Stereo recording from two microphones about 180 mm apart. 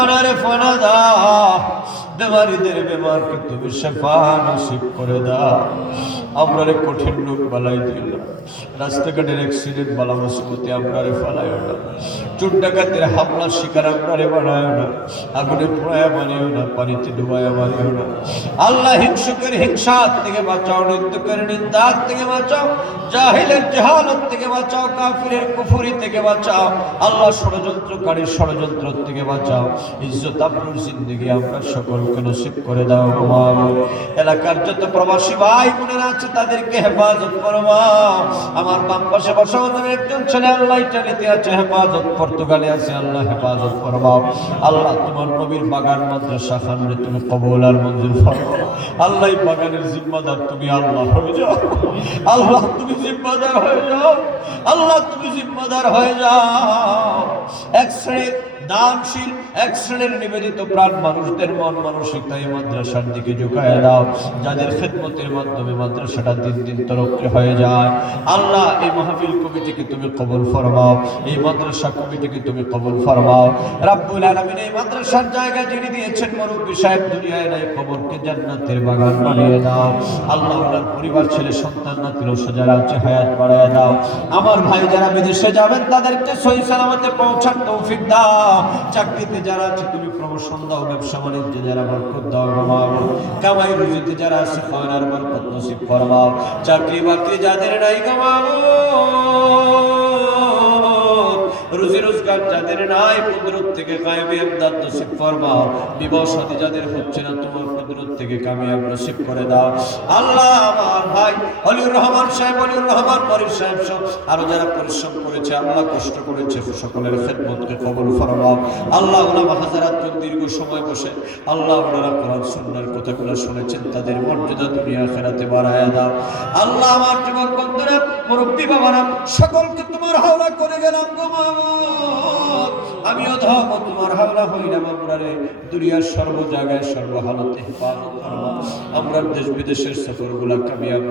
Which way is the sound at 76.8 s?
5° right (ahead or behind).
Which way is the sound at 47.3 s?
5° right (ahead or behind).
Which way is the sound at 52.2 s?
5° right (ahead or behind).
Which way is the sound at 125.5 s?
55° left (ahead or behind).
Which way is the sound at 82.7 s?
40° left (ahead or behind).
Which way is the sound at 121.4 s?
60° left (ahead or behind).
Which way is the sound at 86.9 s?
35° left (ahead or behind).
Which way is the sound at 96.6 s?
60° left (ahead or behind).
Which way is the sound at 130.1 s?
55° left (ahead or behind).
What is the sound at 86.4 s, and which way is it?
Speech, 10° left (ahead or behind).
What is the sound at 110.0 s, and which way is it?
A man's voice, 60° left (ahead or behind).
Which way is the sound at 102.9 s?
60° left (ahead or behind).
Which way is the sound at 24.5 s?
5° right (ahead or behind).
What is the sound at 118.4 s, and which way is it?
A man's voice, 60° left (ahead or behind).